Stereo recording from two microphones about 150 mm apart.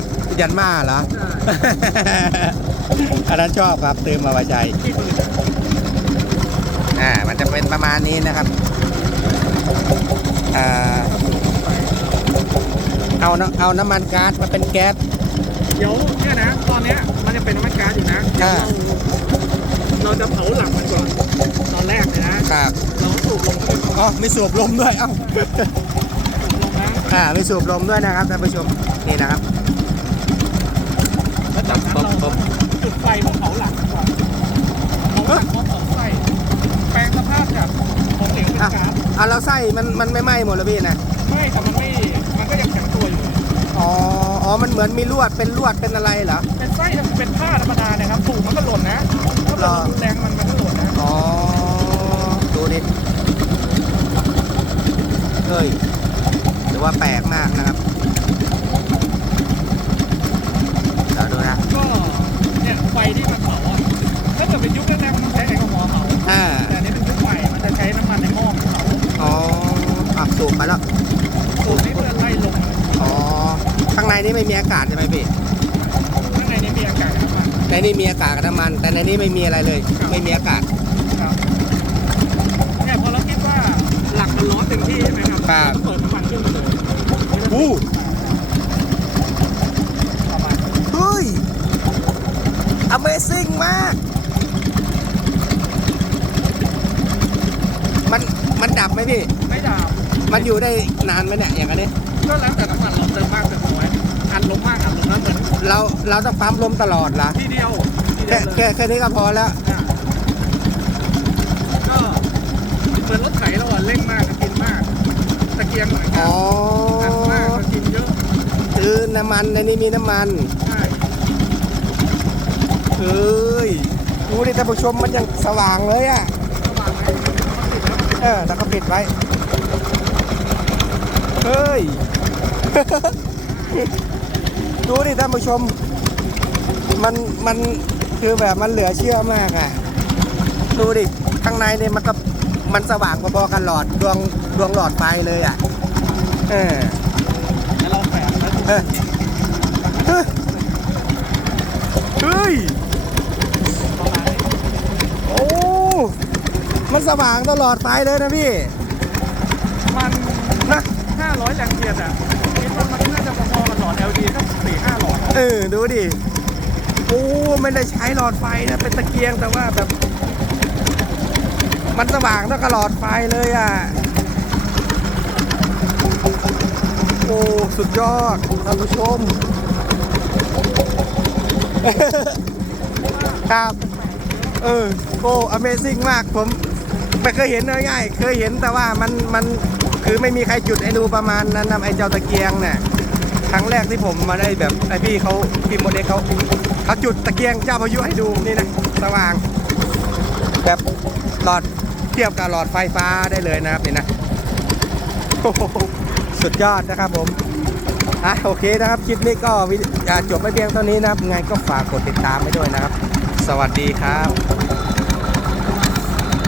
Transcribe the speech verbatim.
ยันมาเหรอ อันนั้นชอบครับเติมมาไว้ใจอ่ามันจะเป็นประมาณนี้นะครับอ่าเอาเอาน้ำมันก๊าซมาเป็นแก๊สเดี๋ยวเนี่ยนะตอนเนี้ยมันจะเป็นน้ำมันก๊าซอยู่นะเราเราจะเผาหลังมันก่อนตอนแรกเลยนะครับเราสูบลมอ๋อไม่สูบลมด้วยเอ้าสูบลมนะอ่าไม่สูบลมด้วยนะครับท่านผู้ชมนี่นะครับแล้วจากนั้นเราจุดไฟมาเผาหลังก่อนเผาหลังพอเผาไฟแปลงสภาพจากของเหลวเป็นก๊าซอ่ะเราใส่มันมันไม่ไหม้หมดแล้วพี่นะไม่แต่มันไม่มันก็ยังแข็งตัวอยู่อ๋ออ๋อมันเหมือนมีลวดเป็นลวดเป็นอะไรเหรอเป็นไส้เป็นผ้าธรรมดาเนี่ยครับถูกมันก็หล่นนะถ้าเราแรงมันมันก็หล่นนะอ๋อดูดิเฮ้ยหรือว่าแปลกมากนะครับเดี๋ยวดูนะก็เนี่ยไฟที่มันเผาอ่ะถ้าเกิดเป็นยุคแรกๆมันใช้แอลกอฮอล์เผาแต่อันนี้เป็นยุคใหม่มันจะใช้น้ำมันในหม้อเผาอ๋ออับสูบไปแล้วสูบให้เพื่อไล่ลงอ๋อข้างในนี่ไม่มีอากาศใช่ไหมพี่ข้างในนี่มีอากาศกับน้ำมันในนี่มีอากาศกับน้ำมันแต่ในนี้ไม่มีอะไรเลยไม่มีอากาศครับเนี่ยพอเราคิดว่าหลักมันร้อนเต็มที่ใช่ไหมครับครับเปิดน้ำมันขึ้นมาเลยอู้เฮ้ย Amazing มากมันมันดับไหมพี่ไม่ดับมันอยู่ได้นานไหมเนี่ยอย่างนี้ก็แล้วแต่น้ำมันเราเติมมากเติมน้อยอัดลมมากอัดลมน้อยเหมือนเราเราต้องปั๊มลมตลอดเหรอทีเดียวแค่แค่แค่นี้ก็พอแล้วก็เหมือนรถไถเราอ่ะเร่งมากกินมากตะเกียงหน่อยอ๋ออัดมากกินเยอะคือน้ำมันในนี้มีน้ำมันใช่เฮ้ยดูดิท่านผู้ชมมันยังสว่างเลยอ่ะสว่างไหมเออแล้วก็ปิดไว้เฮ้ย ดูดิท่านผู้ชมมันมันคือแบบมันเหลือเชื่อมากอ่ะดูดิข้างในเนี่ยมันก็มันสว่างพอๆกันหลอดดวงดวงหลอดไฟเลยอ่ะเออแล้วเราแฝงแล้วเออเฮ้ยโอ้มันสว่างตลอดไฟเลยนะพี่มันนะห้าร้อยแรงเทียนอ่ะคิดว่ามันน่าจะพอๆกับหลอด แอล อี ดี สักสี่ห้าหลอดเออดูดิโอ้ไม่ได้ใช้หลอดไฟนะเป็นตะเกียงแต่ว่าแบบมันสว่างเท่ากับหลอดไฟเลยอ่ะโอ้สุดยอดท่านผู้ชมครับเออโอ้ Amazing มากผมไม่เคยเห็นง่ายๆเคยเห็นแต่ว่ามันมันคือไม่มีใครจุดไอ้ดูประมาณนั้นนะไอ้เจ้าตะเกียงเนี่ยครั้งแรกที่ผมมาได้แบบไอ้พี่เขาพี่โมเดลเขาเขาจุดตะเกียงเจ้าพายุให้ดูนี่นะสว่างแบบหลอดเทียบกับหลอดไฟฟ้าได้เลยนะครับนี่นะสุดยอดนะครับผมอ่ะโอเคนะครับคลิปนี้ก็จบไปเพียงเท่านี้นะครับไงก็ฝากกดติดตามไปด้วยนะครับสวัสดีครับ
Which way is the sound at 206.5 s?
20° left (ahead or behind).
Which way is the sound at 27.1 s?
35° left (ahead or behind).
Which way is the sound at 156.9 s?
30° left (ahead or behind).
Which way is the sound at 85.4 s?
50° left (ahead or behind).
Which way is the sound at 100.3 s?
35° left (ahead or behind).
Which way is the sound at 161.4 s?
15° right (ahead or behind).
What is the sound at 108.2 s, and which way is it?
Speech, 20° left (ahead or behind).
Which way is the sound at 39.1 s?
25° left (ahead or behind).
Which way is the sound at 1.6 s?
80° left.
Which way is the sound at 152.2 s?
10° right (ahead or behind).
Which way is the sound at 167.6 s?
5° left (ahead or behind).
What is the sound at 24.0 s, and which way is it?
Speech, 50° left (ahead or behind).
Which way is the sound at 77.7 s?
35° left (ahead or behind).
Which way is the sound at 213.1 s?
Centre (ahead or behind).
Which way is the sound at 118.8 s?
30° left (ahead or behind).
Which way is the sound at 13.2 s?
20° left (ahead or behind).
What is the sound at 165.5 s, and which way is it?
Speech, 20° left (ahead or behind).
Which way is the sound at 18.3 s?
25° left (ahead or behind).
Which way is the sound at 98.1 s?
30° left (ahead or behind).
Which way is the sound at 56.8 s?
25° left (ahead or behind).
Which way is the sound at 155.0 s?
20° right (ahead or behind).